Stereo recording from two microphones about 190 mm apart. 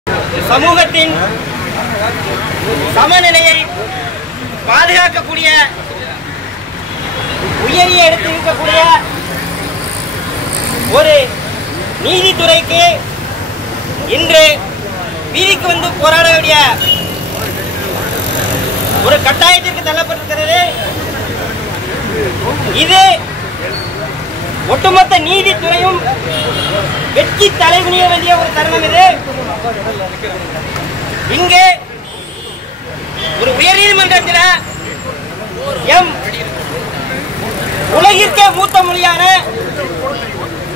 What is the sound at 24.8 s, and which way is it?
Speech, 5° right (ahead or behind).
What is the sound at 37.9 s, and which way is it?
Speech, 5° left (ahead or behind).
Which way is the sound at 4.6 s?
80° right.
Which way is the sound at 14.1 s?
Centre (ahead or behind).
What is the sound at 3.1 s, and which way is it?
A man's voice, 85° right.